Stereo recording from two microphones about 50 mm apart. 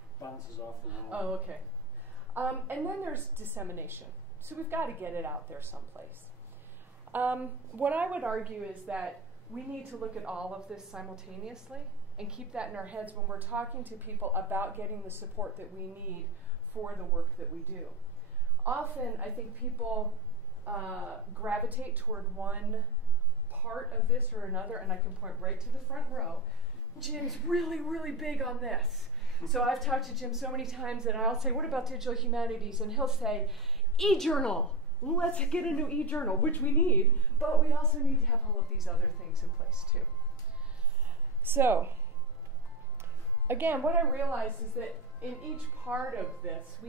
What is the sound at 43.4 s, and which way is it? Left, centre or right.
A woman's voice, right.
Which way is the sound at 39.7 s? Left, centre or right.
Centre.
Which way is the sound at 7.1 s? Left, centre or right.
Right.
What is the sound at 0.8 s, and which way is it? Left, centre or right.
Music, right.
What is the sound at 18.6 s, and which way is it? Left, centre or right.
A woman's voice, right.